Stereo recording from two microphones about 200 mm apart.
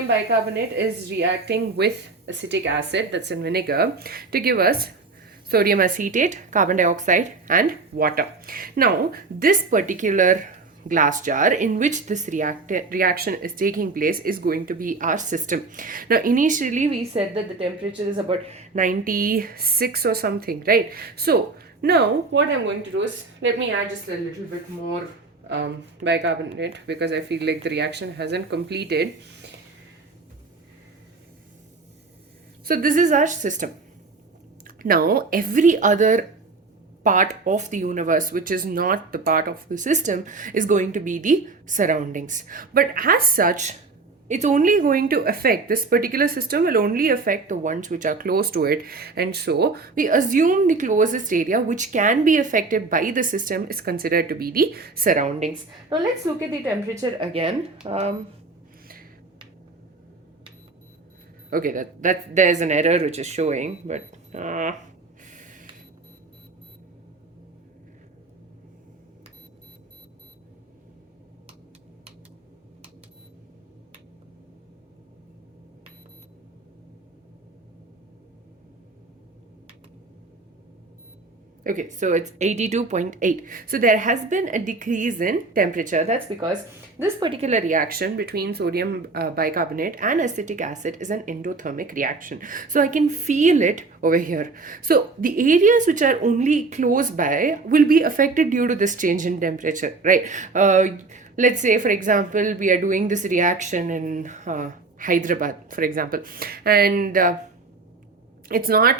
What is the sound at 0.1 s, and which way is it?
A woman's voice, 55° right (ahead or behind).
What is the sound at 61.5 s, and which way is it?
Speech, 45° right (ahead or behind).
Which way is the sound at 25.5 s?
60° right (ahead or behind).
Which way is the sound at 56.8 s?
15° right (ahead or behind).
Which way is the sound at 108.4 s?
45° right (ahead or behind).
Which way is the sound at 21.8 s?
55° right (ahead or behind).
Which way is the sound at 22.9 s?
90° right.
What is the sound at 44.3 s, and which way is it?
Speech, 35° right (ahead or behind).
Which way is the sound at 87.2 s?
30° right (ahead or behind).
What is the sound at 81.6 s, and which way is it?
Speech, 40° right (ahead or behind).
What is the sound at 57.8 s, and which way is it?
Speech, 35° right (ahead or behind).